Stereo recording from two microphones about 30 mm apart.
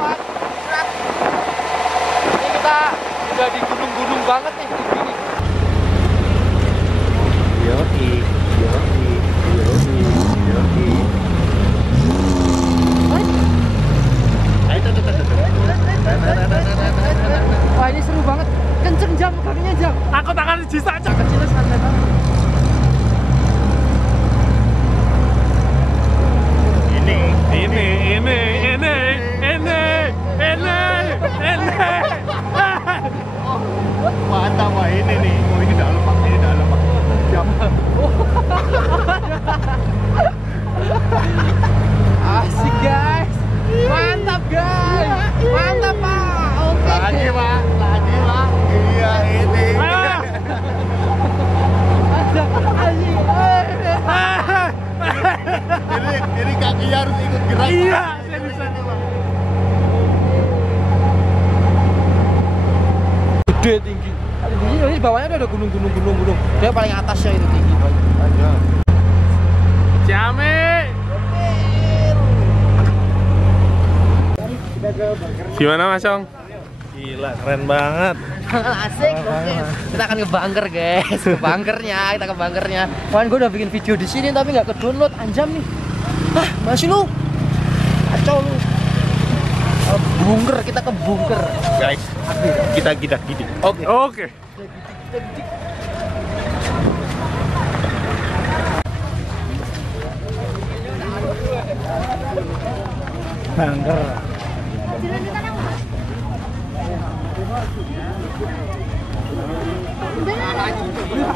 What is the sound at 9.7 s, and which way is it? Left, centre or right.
Vehicle, centre.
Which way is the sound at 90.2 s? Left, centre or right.
Right.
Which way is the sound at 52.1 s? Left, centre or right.
Right.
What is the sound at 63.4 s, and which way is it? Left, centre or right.
Vehicle, right.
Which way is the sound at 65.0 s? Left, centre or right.
Right.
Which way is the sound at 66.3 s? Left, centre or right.
Right.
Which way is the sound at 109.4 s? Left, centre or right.
Centre.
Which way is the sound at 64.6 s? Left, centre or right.
Right.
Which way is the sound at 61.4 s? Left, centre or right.
Right.